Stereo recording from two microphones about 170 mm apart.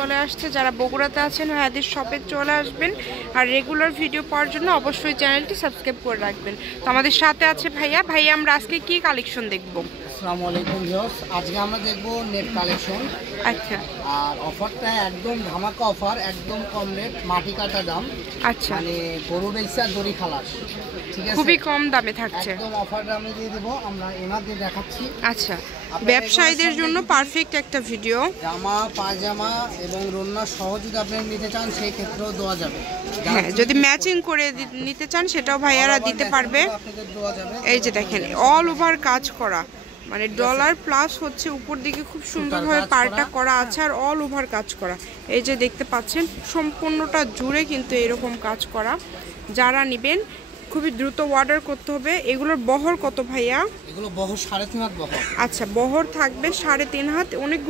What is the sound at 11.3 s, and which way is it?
Speech, 15° left (ahead or behind).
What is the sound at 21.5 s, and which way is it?
Speech, 5° left (ahead or behind).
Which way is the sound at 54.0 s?
40° left (ahead or behind).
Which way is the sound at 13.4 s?
Centre (ahead or behind).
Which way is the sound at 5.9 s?
15° right (ahead or behind).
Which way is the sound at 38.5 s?
5° right (ahead or behind).